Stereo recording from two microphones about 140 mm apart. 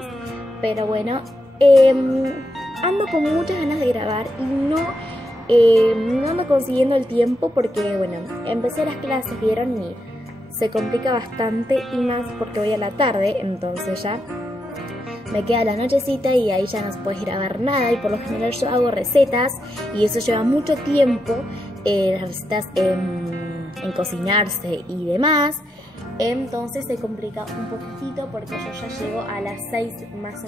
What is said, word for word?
Pero bueno, eh, ando con muchas ganas de grabar y no, eh, no ando consiguiendo el tiempo porque, bueno, empecé las clases, vieron, y se complica bastante, y más porque voy a la tarde, entonces ya me queda la nochecita y ahí ya no se puede grabar nada, y por lo general yo hago recetas y eso lleva mucho tiempo, eh, las recetas en, en cocinarse y demás. Entonces se complica un poquitito porque yo ya llego a las seis más o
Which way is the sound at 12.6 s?
35° right (ahead or behind).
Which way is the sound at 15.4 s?
40° right (ahead or behind).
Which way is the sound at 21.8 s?
35° right (ahead or behind).